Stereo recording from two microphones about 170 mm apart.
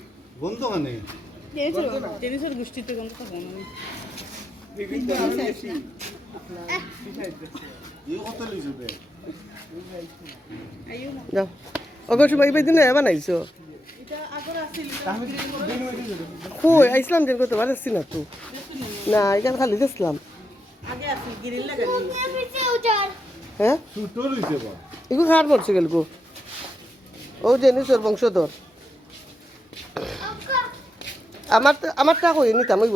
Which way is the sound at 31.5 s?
Centre (ahead or behind).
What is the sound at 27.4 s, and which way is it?
Speech, centre (ahead or behind).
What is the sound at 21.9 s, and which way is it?
A child's voice, 45° right (ahead or behind).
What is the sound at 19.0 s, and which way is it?
Speech, 15° left (ahead or behind).